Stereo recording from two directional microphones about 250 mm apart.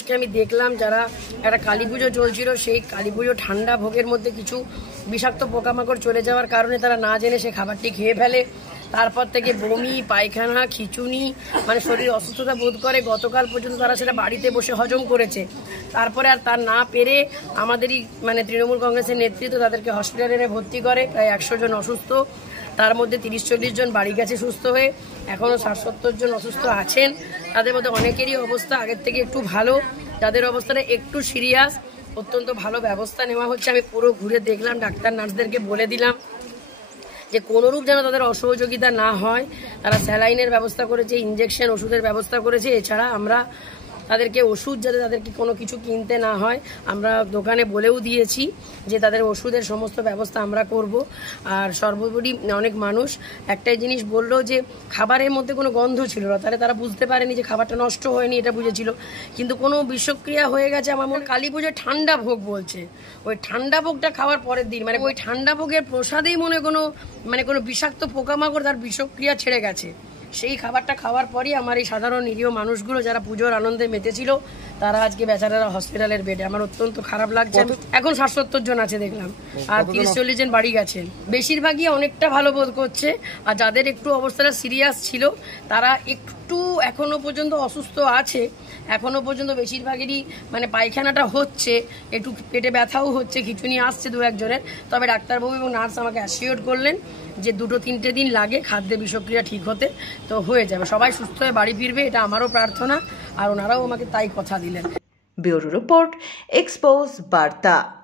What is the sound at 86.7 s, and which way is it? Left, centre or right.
Speech, centre.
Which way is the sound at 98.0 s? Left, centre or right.
Centre.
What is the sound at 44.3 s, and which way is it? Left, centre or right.
Speech, centre.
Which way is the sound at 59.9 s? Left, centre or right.
Centre.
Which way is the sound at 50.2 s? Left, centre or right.
Centre.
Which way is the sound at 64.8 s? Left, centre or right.
Centre.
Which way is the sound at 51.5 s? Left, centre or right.
Centre.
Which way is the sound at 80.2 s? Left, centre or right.
Centre.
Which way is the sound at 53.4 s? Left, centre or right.
Centre.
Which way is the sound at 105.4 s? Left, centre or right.
Centre.